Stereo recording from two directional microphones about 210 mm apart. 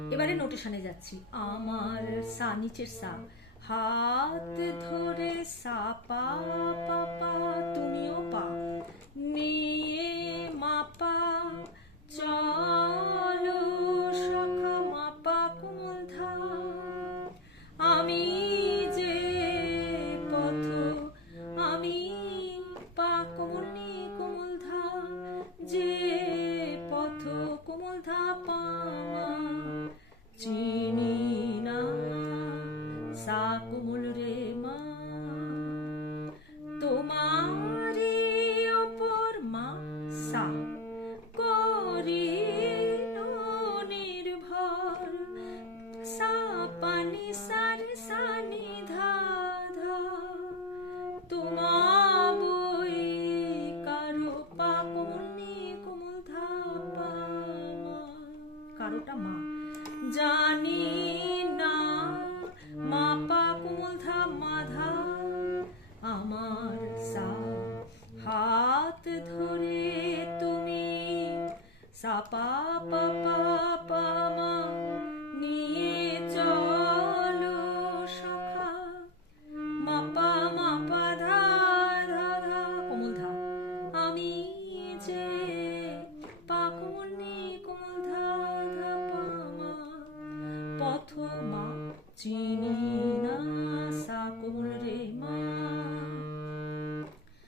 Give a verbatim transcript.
এবারে নোটেশনে যাচ্ছি। আমার সা, নিচের সা, হাত ধরে সা পা পা পা, তুমিও পা নিয়ে মাপা, চলো সখা মাপা কোমল ধা, আমি যে পথ, আমি পা কোমল নি কোমল ধা, যে পথ কোমল ধা পামা চিনি না, সা কোমল রে মা, তোমারি ওপর মা সা করিল নির্ভর, সা পানি সারে সা নি ধা ধা, তোমা বই কারো পা কোমল নি কোমল ধা পা মা, কারোটা মা, জানি না মা পা কোমল ধা মাধা, আমার সা, হাত ধরে তুমি সা পা পা পা পা মা, নিয়ে চলো সখা মাপা মাপা ধা ধা ধা কোমল ধা, আমি যে পা কোমল নি কোমল ধা ধা পা মা, পথ মা চিনি না, সা কোমল রে মা।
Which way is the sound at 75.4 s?
55° left (ahead or behind).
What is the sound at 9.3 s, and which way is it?
Female singing, 55° left (ahead or behind).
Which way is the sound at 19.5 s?
50° left (ahead or behind).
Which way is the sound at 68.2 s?
50° left (ahead or behind).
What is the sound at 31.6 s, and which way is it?
Music, 50° left (ahead or behind).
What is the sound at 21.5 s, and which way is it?
Music, 55° left (ahead or behind).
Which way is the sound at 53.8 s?
50° left (ahead or behind).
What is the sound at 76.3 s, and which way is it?
A capella, 55° left (ahead or behind).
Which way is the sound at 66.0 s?
50° left (ahead or behind).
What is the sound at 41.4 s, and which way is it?
Female singing, 55° left (ahead or behind).